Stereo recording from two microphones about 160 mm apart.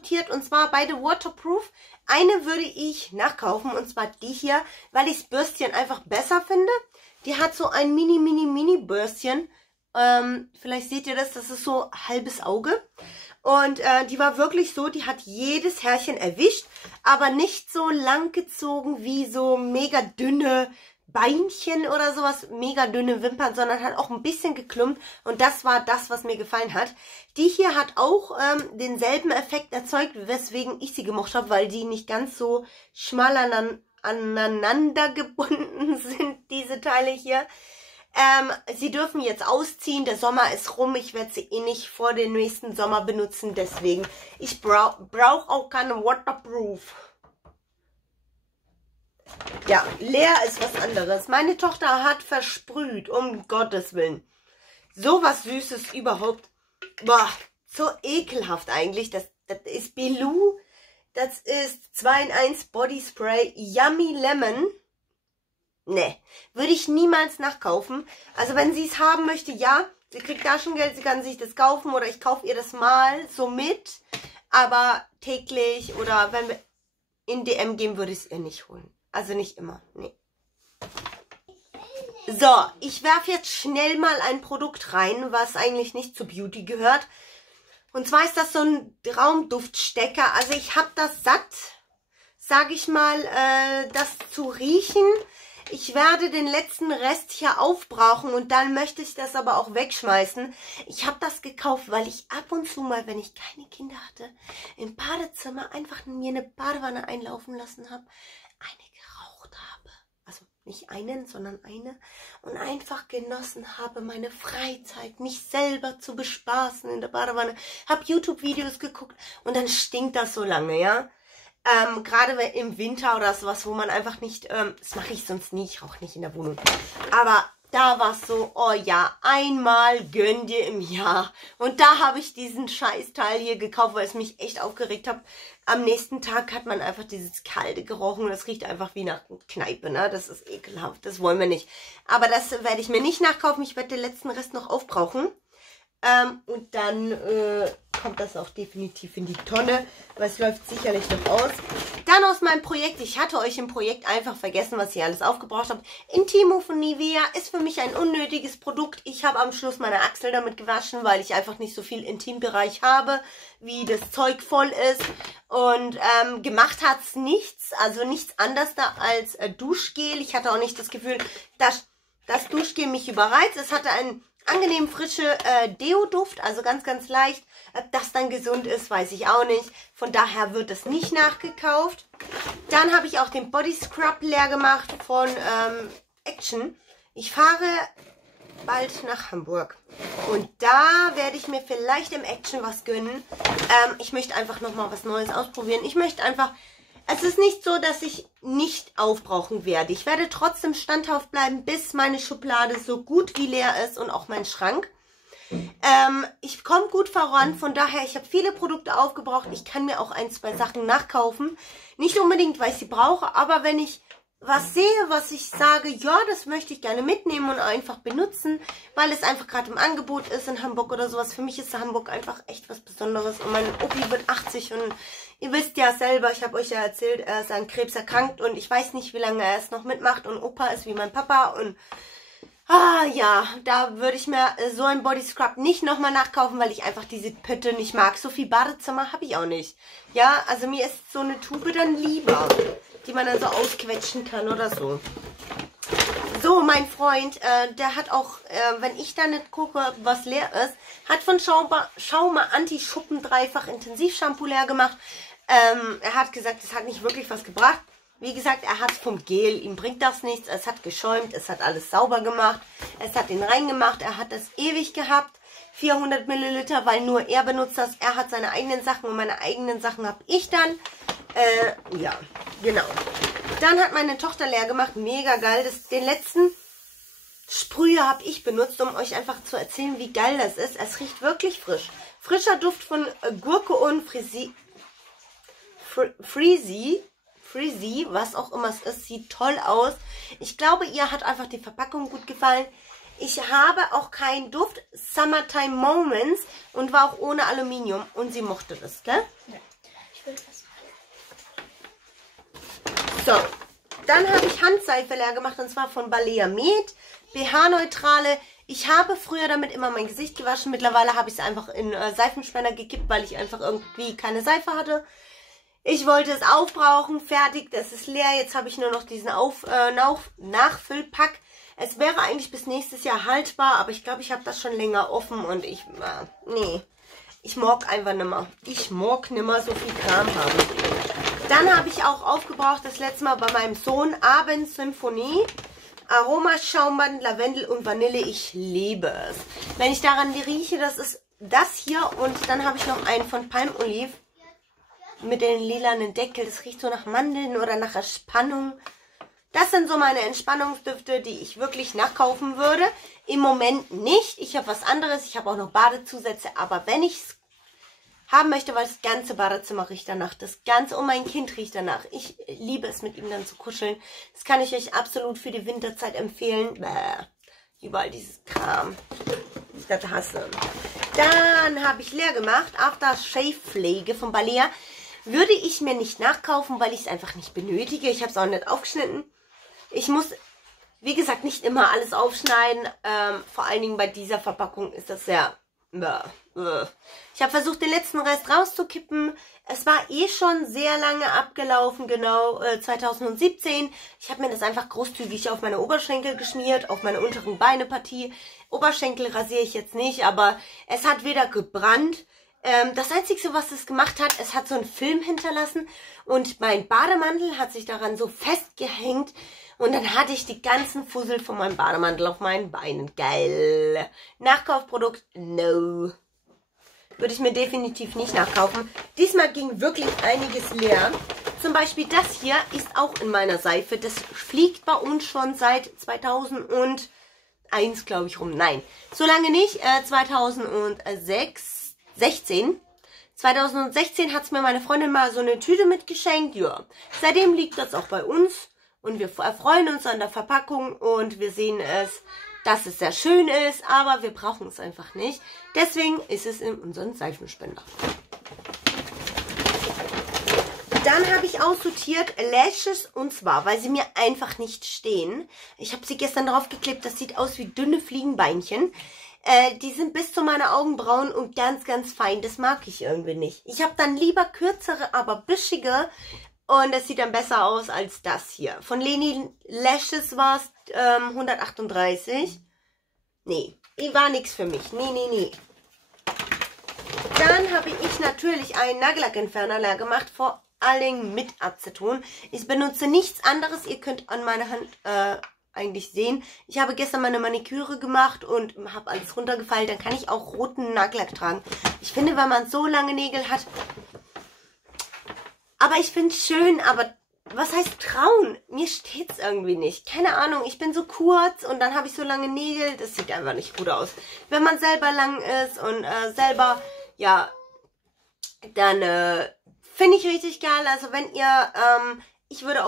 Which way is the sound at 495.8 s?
5° right (ahead or behind).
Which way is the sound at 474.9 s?
15° right (ahead or behind).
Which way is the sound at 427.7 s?
Centre (ahead or behind).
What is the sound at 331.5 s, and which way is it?
A woman's voice, 10° right (ahead or behind).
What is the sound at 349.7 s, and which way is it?
A woman's voice, 10° right (ahead or behind).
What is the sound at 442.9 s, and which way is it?
Speech, 5° right (ahead or behind).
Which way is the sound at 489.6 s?
5° right (ahead or behind).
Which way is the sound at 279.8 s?
5° right (ahead or behind).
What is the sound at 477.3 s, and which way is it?
Speech, 10° right (ahead or behind).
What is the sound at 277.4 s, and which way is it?
Speech, 10° right (ahead or behind).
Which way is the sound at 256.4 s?
10° right (ahead or behind).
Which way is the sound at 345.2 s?
5° right (ahead or behind).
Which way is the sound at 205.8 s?
Centre (ahead or behind).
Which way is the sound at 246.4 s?
10° right (ahead or behind).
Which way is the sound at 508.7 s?
5° right (ahead or behind).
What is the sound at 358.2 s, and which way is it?
A woman's voice, 5° right (ahead or behind).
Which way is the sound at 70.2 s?
5° right (ahead or behind).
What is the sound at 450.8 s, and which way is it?
Speech, 15° right (ahead or behind).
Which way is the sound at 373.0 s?
10° right (ahead or behind).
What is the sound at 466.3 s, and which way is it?
Speech, 5° right (ahead or behind).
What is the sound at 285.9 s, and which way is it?
A woman's voice, 10° right (ahead or behind).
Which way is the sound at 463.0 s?
15° right (ahead or behind).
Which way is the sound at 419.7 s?
15° right (ahead or behind).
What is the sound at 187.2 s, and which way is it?
Speech, 5° right (ahead or behind).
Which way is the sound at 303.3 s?
10° right (ahead or behind).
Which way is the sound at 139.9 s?
10° right (ahead or behind).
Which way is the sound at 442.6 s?
5° right (ahead or behind).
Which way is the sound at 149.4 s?
10° right (ahead or behind).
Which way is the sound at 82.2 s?
5° right (ahead or behind).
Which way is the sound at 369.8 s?
15° right (ahead or behind).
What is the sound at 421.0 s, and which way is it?
Speech, 15° right (ahead or behind).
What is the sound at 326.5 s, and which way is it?
Speech, 10° right (ahead or behind).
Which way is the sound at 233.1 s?
5° right (ahead or behind).